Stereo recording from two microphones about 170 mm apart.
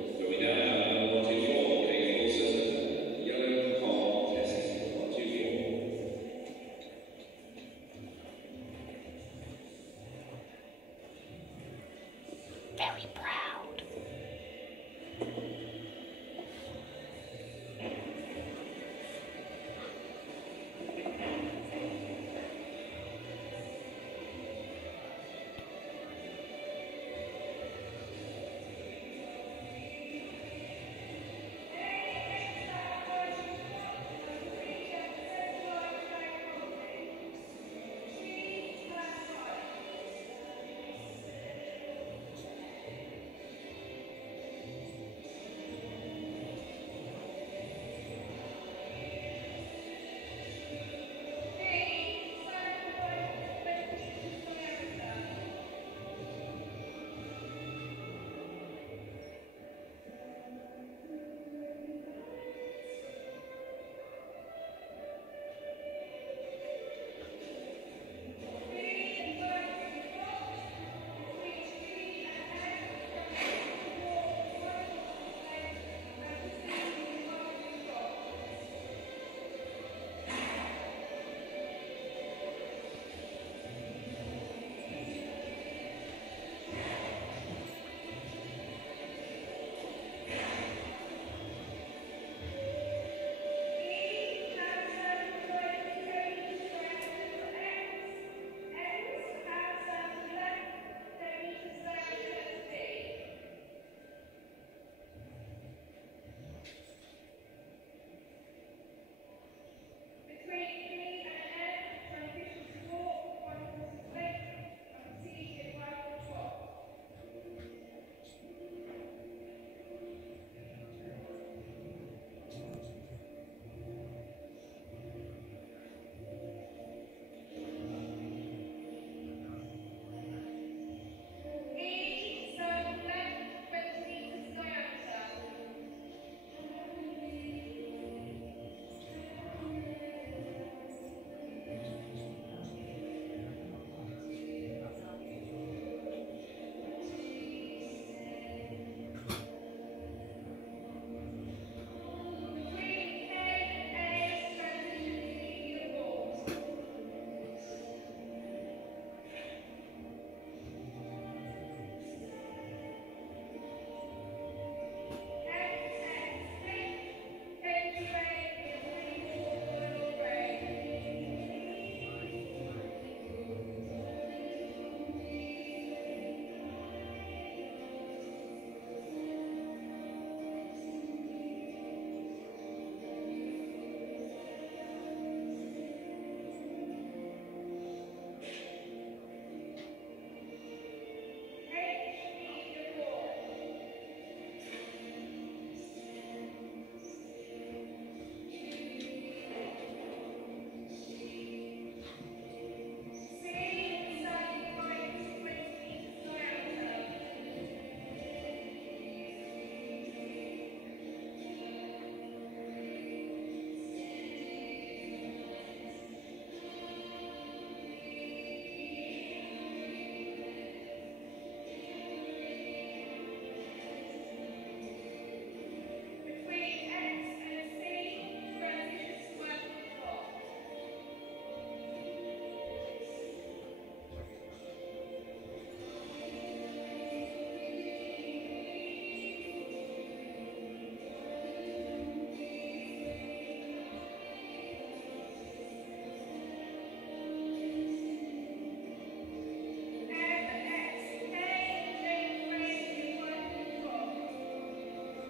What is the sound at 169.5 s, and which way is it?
Choir, 45° right (ahead or behind).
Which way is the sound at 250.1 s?
40° right (ahead or behind).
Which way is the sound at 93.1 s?
40° right (ahead or behind).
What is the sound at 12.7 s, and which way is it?
Whispering, 5° right (ahead or behind).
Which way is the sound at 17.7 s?
45° right (ahead or behind).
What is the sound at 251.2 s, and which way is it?
Music, 40° right (ahead or behind).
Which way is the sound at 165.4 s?
40° right (ahead or behind).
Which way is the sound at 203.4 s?
40° right (ahead or behind).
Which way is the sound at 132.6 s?
40° right (ahead or behind).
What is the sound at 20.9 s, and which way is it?
Music, 45° right (ahead or behind).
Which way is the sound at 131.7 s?
40° right (ahead or behind).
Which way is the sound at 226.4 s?
45° right (ahead or behind).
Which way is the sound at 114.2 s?
40° right (ahead or behind).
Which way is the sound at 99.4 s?
40° right (ahead or behind).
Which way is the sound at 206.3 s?
45° right (ahead or behind).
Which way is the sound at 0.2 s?
50° right (ahead or behind).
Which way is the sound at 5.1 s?
50° right (ahead or behind).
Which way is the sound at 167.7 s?
40° right (ahead or behind).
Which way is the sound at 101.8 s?
40° right (ahead or behind).